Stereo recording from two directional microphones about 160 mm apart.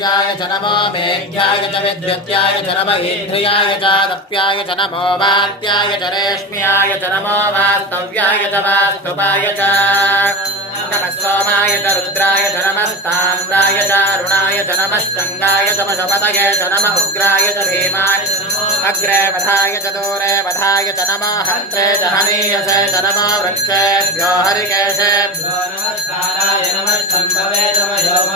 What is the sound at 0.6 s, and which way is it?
Mantra, 30° left (ahead or behind).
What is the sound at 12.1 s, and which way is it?
Music, 10° left (ahead or behind).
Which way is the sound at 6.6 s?
15° left (ahead or behind).